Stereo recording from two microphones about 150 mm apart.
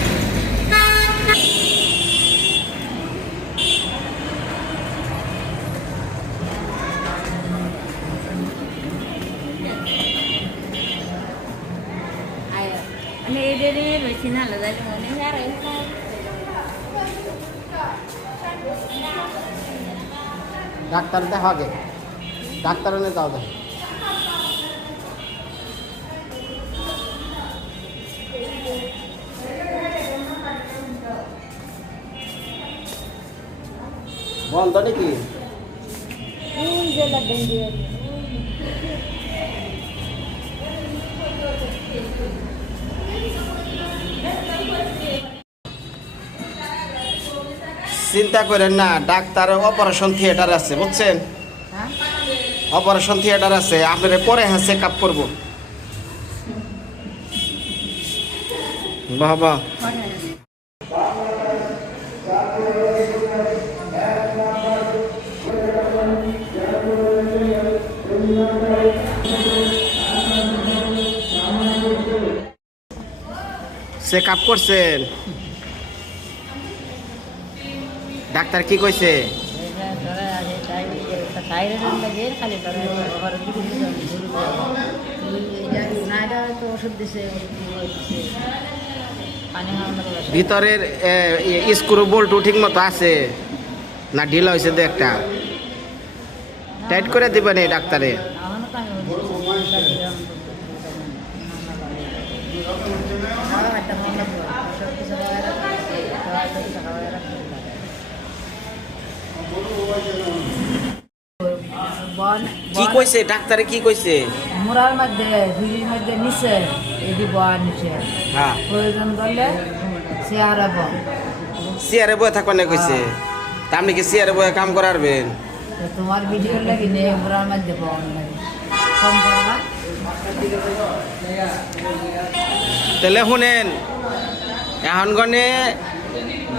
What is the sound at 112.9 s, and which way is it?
A woman's voice, centre (ahead or behind).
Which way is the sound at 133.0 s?
Centre (ahead or behind).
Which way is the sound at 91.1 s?
25° right (ahead or behind).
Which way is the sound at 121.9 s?
Centre (ahead or behind).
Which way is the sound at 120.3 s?
40° right (ahead or behind).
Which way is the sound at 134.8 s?
5° right (ahead or behind).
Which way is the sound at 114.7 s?
35° right (ahead or behind).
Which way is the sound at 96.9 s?
20° right (ahead or behind).